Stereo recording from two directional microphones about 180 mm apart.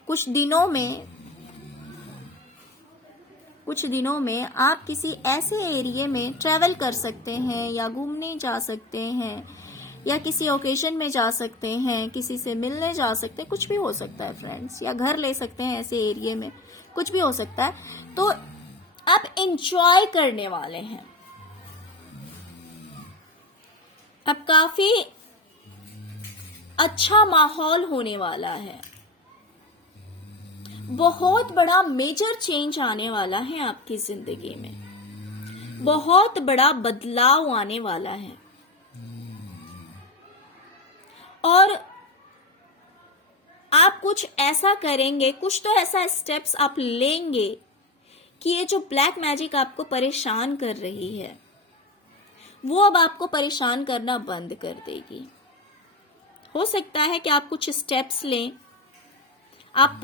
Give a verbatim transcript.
कुछ दिनों में कुछ दिनों में आप किसी ऐसे एरिया में ट्रैवल कर सकते हैं या घूमने जा सकते हैं या किसी ओकेजन में जा सकते हैं, किसी से मिलने जा सकते हैं, कुछ भी हो सकता है फ्रेंड्स, या घर ले सकते हैं ऐसे एरिया में, कुछ भी हो सकता है। तो आप एंजॉय करने वाले हैं, अब काफी अच्छा माहौल होने वाला है, बहुत बड़ा मेजर चेंज आने वाला है आपकी जिंदगी में, बहुत बड़ा बदलाव आने वाला है। और आप कुछ ऐसा करेंगे, कुछ तो ऐसा स्टेप्स आप लेंगे कि ये जो ब्लैक मैजिक आपको परेशान कर रही है वो अब आपको परेशान करना बंद कर देगी। हो सकता है कि आप कुछ स्टेप्स लें, आप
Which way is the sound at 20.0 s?
25° left (ahead or behind).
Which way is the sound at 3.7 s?
15° left (ahead or behind).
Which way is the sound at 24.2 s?
30° left (ahead or behind).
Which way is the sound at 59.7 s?
30° left (ahead or behind).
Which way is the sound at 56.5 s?
30° left (ahead or behind).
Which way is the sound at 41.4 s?
35° left (ahead or behind).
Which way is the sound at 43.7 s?
40° left (ahead or behind).